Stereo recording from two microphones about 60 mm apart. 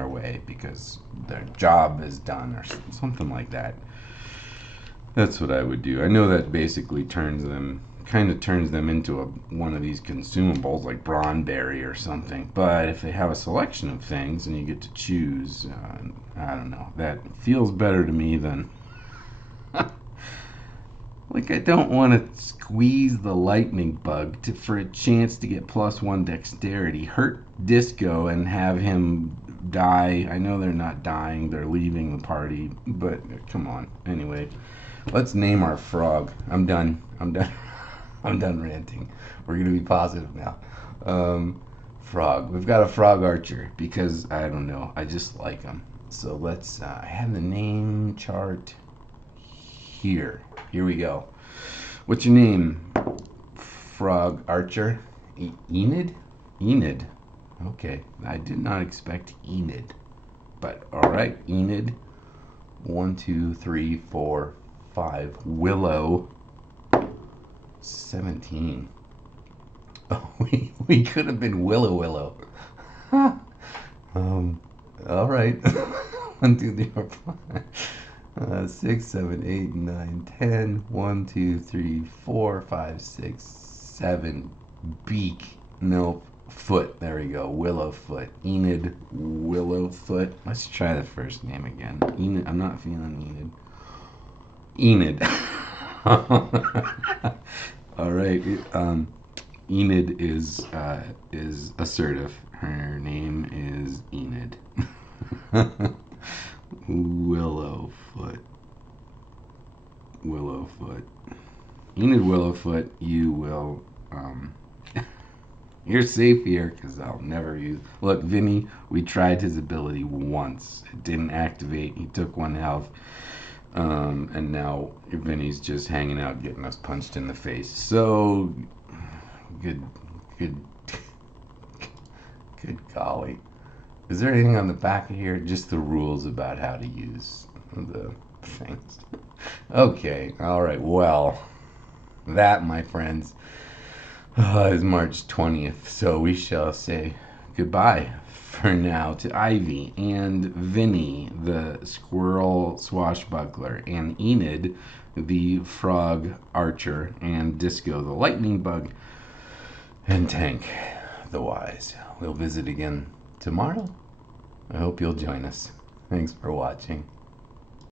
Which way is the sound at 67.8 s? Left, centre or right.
Right.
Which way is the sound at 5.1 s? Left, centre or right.
Right.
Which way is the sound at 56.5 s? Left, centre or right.
Right.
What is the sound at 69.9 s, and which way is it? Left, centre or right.
Speech, right.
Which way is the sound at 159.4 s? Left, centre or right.
Right.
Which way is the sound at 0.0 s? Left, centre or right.
Right.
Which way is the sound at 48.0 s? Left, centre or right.
Right.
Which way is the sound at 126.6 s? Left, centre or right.
Right.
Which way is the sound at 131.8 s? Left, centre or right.
Right.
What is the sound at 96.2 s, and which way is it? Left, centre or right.
Chuckle, right.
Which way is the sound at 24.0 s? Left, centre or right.
Right.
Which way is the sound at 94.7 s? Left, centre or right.
Right.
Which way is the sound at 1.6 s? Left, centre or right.
Right.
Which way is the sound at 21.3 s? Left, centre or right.
Right.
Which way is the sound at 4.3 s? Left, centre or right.
Right.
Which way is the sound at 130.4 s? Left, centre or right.
Right.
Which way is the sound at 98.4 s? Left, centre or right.
Centre.